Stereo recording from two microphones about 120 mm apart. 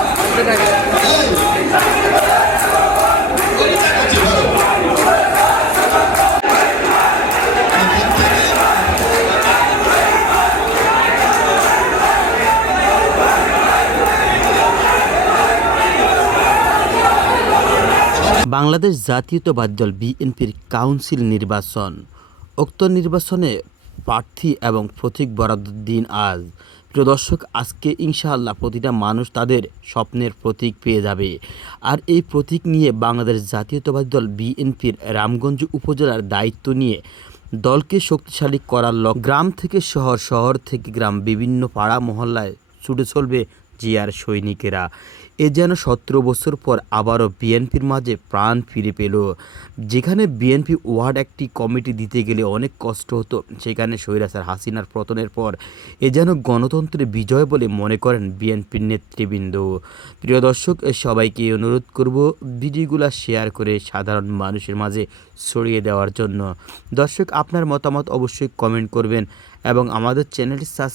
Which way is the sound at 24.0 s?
40° right (ahead or behind).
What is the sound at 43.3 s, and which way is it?
Speech, 20° right (ahead or behind).